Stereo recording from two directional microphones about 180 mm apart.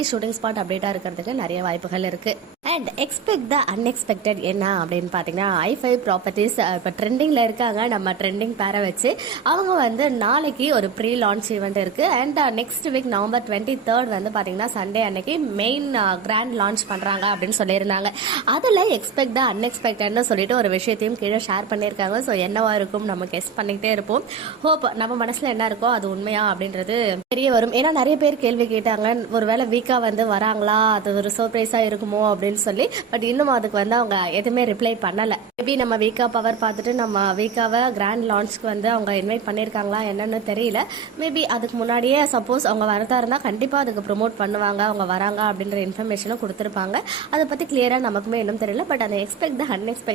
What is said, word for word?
Shooting spot அப்டேட்டாக இருக்கிறதுக்கு நிறைய வாய்ப்புகள் இருக்கு. அண்ட் எக்ஸ்பெக்ட் த அன்எக்ஸ்பெக்டட் என்ன அப்படின்னு பார்த்தீங்கன்னா, ஐ ஃபைவ் ப்ராப்பர்ட்டிஸ் இப்போ ட்ரெண்டிங்கில் இருக்காங்க. நம்ம ட்ரெண்டிங் பேரை வச்சு அவங்க வந்து நாளைக்கு ஒரு ப்ரீ லான்ச் ஈவெண்ட் இருக்கு. And next week November twenty third வந்து பார்த்தீங்கன்னா சண்டே அன்னைக்கு மெயின் கிராண்ட் லான்ச் பண்ணுறாங்க அப்படின்னு சொல்லியிருந்தாங்க. அதில் எக்ஸ்பெக்ட் த அன்எக்ஸ்பெக்டட்னு சொல்லிட்டு ஒரு விஷயத்தையும் கீழே ஷேர் பண்ணியிருக்காங்க. ஸோ என்னவா இருக்கும் நம்ம கெஸ் பண்ணிக்கிட்டே இருப்போம். ஹோப் நம்ம மனசில் என்ன இருக்கோ அது உண்மையா அப்படின்றது தெரிய வரும். ஏன்னா நிறைய பேர் கேள்வி கேட்டாங்க, ஒருவேளை வீக்கா வந்து வராங்களா, அது ஒரு சர்ப்ரைஸா இருக்குமோ அப்படின்னு சொல்லி. பட் இன்னும் அதுக்கு வந்து அவங்க எதுவுமே ரிப்ளை பண்ணல. மேபி நம்ம வீக்கா பவர் பார்த்துட்டு நம்ம வீக்காவை கிராண்ட் லான்ச்க்கு வந்து அவங்க இன்வைட் பண்ணிருக்காங்களா என்னன்னு தெரியல. மேபி அதுக்கு முன்னாடியே சப்போஸ் அவங்க வரதா இருந்தா கண்டிப்பா அதுக்கு ப்ரொமோட் பண்ணுவாங்க, அவங்க வராங்க அப்படின்ற இன்ஃபர்மேஷனும் கொடுத்திருப்பாங்க. அதை பத்தி கிளியரா நமக்குமே இன்னும் தெரியல. பட் அந்த எக்ஸ்பெக்ட் த அன்எக்ஸ்பெக்ட்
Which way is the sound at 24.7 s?
30° right (ahead or behind).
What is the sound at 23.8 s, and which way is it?
A woman's voice, 40° right (ahead or behind).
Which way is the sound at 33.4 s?
20° right (ahead or behind).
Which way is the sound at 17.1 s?
35° right (ahead or behind).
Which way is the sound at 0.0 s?
30° right (ahead or behind).